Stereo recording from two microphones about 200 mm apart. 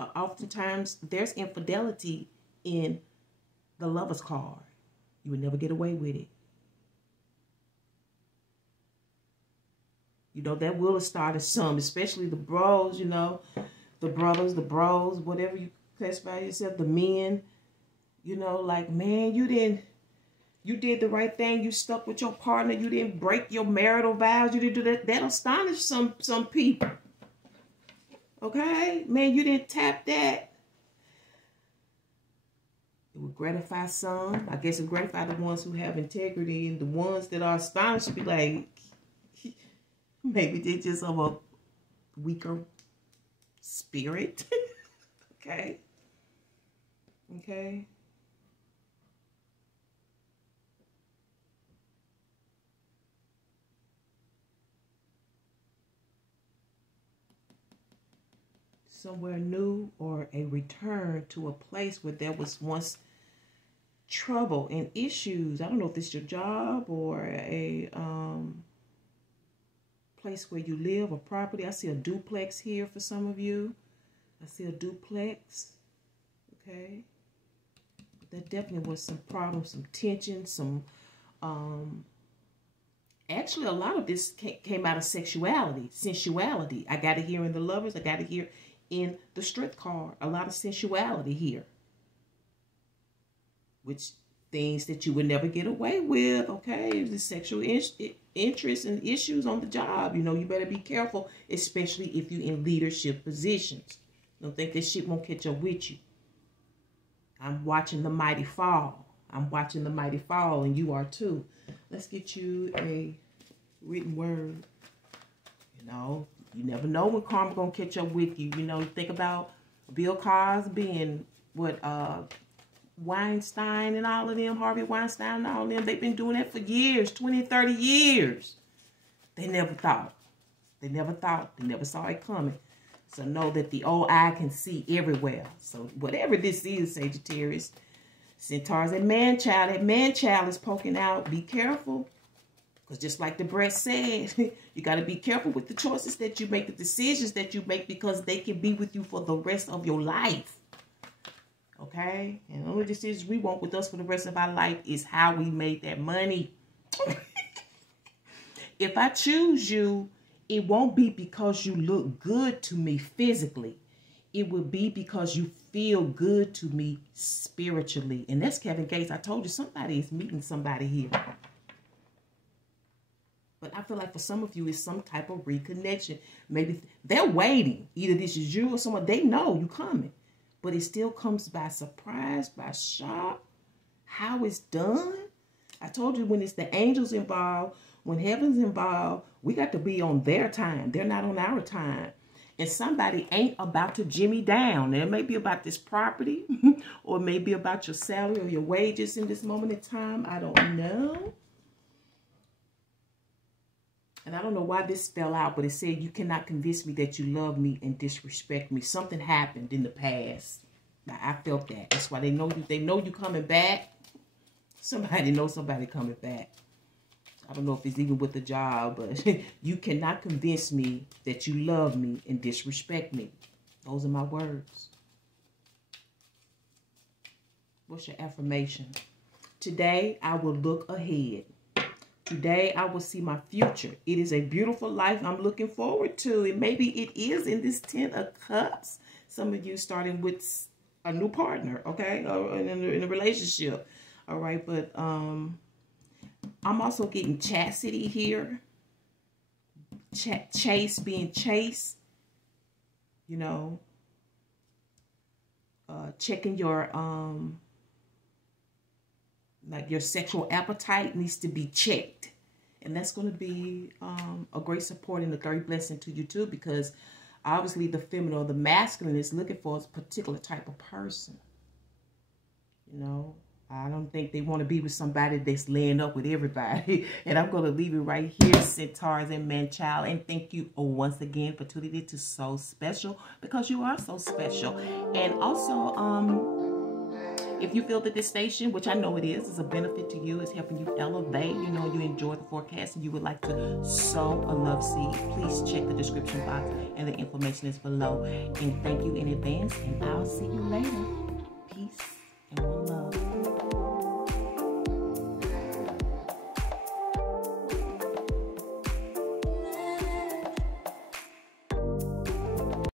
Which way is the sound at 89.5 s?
15° left (ahead or behind).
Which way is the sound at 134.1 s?
15° left (ahead or behind).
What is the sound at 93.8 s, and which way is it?
Speech, 15° left (ahead or behind).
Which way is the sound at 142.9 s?
15° left (ahead or behind).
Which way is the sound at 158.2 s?
15° left (ahead or behind).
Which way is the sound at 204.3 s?
20° left (ahead or behind).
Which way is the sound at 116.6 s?
15° left (ahead or behind).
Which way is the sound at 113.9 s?
10° left (ahead or behind).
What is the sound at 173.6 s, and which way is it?
Speech, 15° left (ahead or behind).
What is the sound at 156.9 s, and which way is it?
Cough, 15° left (ahead or behind).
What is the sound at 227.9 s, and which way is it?
Speech, 15° left (ahead or behind).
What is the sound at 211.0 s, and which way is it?
A woman's voice, 15° left (ahead or behind).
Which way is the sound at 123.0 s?
10° left (ahead or behind).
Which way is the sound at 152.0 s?
15° left (ahead or behind).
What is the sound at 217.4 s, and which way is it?
A woman's voice, 15° left (ahead or behind).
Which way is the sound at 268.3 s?
15° left (ahead or behind).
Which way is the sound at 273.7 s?
15° left (ahead or behind).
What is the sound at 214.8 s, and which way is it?
A woman's voice, 15° left (ahead or behind).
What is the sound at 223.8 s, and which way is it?
Speech, 15° left (ahead or behind).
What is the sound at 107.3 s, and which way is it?
Speech, 15° left (ahead or behind).